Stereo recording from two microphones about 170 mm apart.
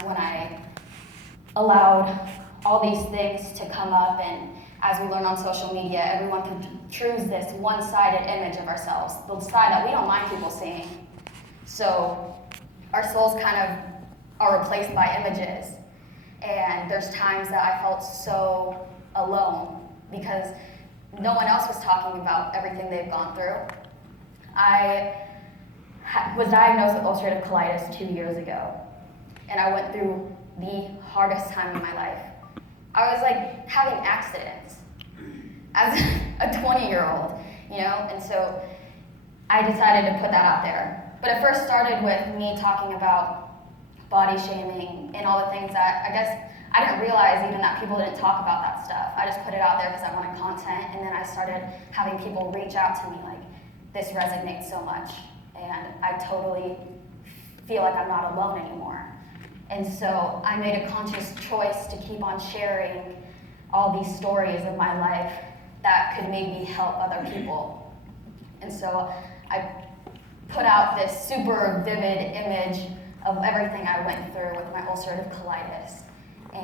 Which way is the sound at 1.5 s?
45° right (ahead or behind).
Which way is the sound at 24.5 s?
50° right (ahead or behind).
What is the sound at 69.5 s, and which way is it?
A woman's voice, 45° right (ahead or behind).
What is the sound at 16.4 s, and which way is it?
A woman's voice, 45° right (ahead or behind).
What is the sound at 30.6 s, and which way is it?
A woman's voice, 45° right (ahead or behind).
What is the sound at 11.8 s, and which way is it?
A woman's voice, 45° right (ahead or behind).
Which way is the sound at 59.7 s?
45° right (ahead or behind).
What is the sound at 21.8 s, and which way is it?
A woman's voice, 45° right (ahead or behind).